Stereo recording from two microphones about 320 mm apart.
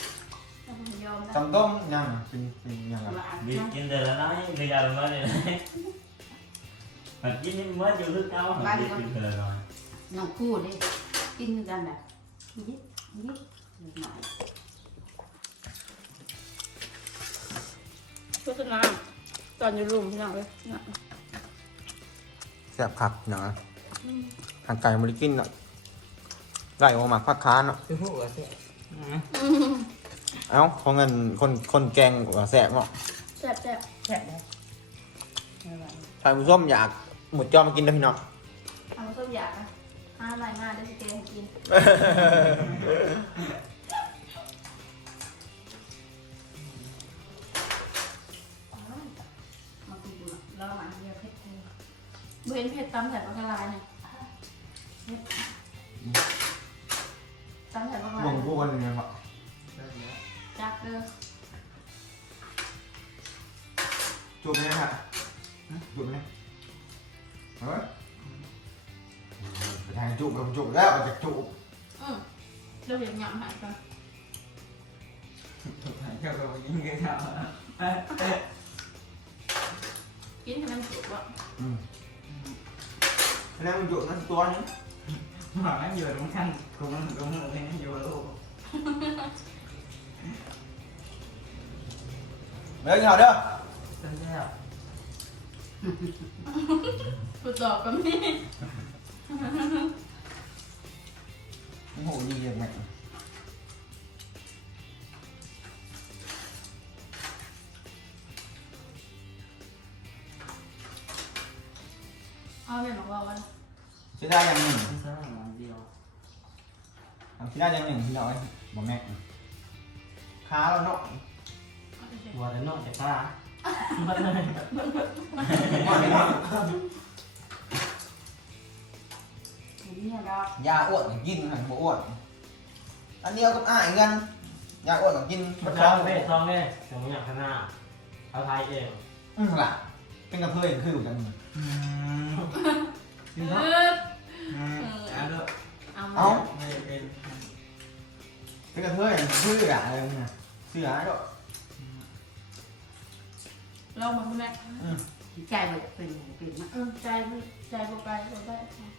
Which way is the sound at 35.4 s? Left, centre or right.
Centre.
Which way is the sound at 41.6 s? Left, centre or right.
Left.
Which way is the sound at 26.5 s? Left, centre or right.
Centre.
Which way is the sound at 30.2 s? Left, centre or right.
Left.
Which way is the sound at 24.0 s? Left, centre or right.
Centre.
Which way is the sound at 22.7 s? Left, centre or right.
Centre.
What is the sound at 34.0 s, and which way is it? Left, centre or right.
Speech, centre.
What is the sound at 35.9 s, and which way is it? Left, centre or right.
A man's voice, left.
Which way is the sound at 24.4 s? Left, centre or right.
Centre.